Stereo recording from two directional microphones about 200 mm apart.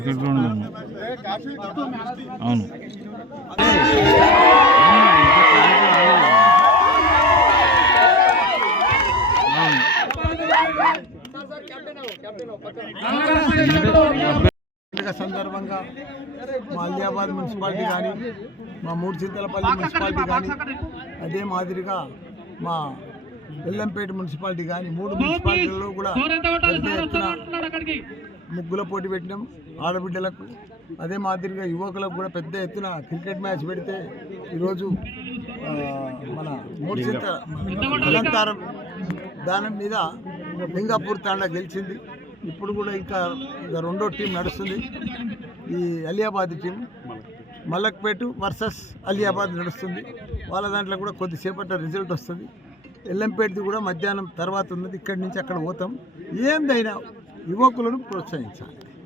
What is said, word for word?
అవును సందర్భంగా మా అలియాబాద్ మున్సిపాలిటీ కానీ మా మూడు చింతలపల్లి మున్సిపాలిటీ కానీ అదే మాదిరిగా మా బెల్లంపేట మున్సిపాలిటీ కానీ మూడు మున్సిపాలిటీల్లో కూడా ముగ్గుల పోటీ పెట్టినాం ఆడబిడ్డలకు. అదే మాదిరిగా యువకులకు కూడా పెద్ద ఎత్తున క్రికెట్ మ్యాచ్ పెడితే ఈరోజు మన మూడు చింత అలంకారం దాని మీద లింగాపూర్ తాండా గెలిచింది. ఇప్పుడు కూడా ఇంకా రెండో టీం నడుస్తుంది. ఈ అలియాబాద్ టీం మలక్పేట వర్సెస్ అలియాబాద్ నడుస్తుంది. వాళ్ళ దాంట్లో కూడా కొద్దిసేపటి రిజల్ట్ వస్తుంది. ఎల్లంపేటది కూడా మధ్యాహ్నం తర్వాత ఉన్నది. ఇక్కడి నుంచి అక్కడ పోతాం. ఏందైనా యువకులను ప్రోత్సహించాలి.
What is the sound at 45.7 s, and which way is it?
Speech, 35° left (ahead or behind).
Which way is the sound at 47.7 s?
35° left (ahead or behind).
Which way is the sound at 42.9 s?
30° left (ahead or behind).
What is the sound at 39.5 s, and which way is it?
Speech, 35° left (ahead or behind).